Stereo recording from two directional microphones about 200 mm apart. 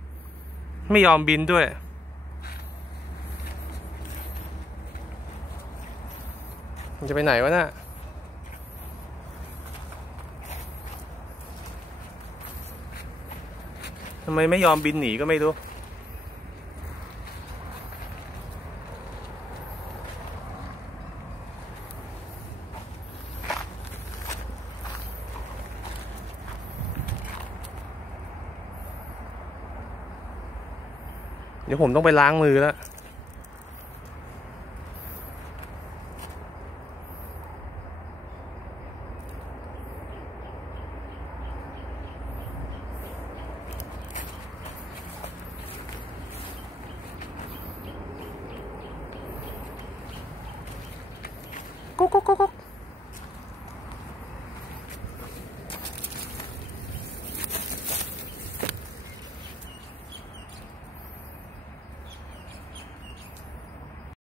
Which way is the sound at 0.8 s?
5° right (ahead or behind).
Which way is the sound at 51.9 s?
25° left (ahead or behind).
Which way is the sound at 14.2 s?
Centre (ahead or behind).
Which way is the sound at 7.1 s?
Centre (ahead or behind).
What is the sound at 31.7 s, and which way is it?
Speech, 5° right (ahead or behind).